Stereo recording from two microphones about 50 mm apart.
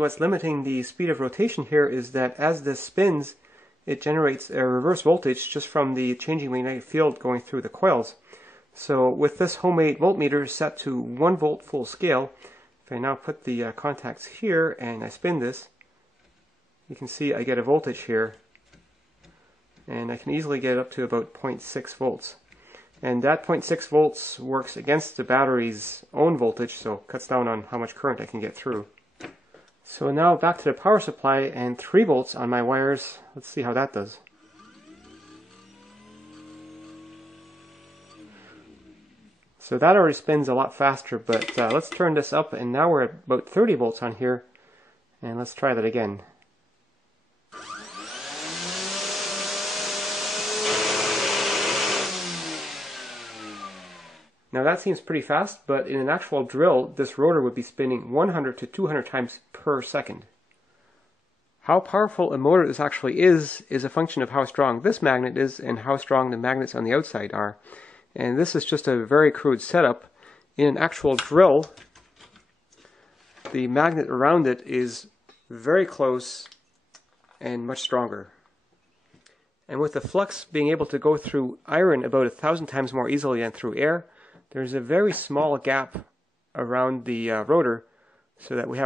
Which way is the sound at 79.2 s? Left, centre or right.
Centre.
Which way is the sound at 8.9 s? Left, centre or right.
Right.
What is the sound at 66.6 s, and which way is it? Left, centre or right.
Speech, left.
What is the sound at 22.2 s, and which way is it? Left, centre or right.
Speech, right.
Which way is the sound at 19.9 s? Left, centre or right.
Right.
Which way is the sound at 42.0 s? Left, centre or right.
Right.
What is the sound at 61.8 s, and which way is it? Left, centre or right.
Speech, left.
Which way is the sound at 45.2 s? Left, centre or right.
Right.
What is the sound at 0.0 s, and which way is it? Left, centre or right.
Speech, right.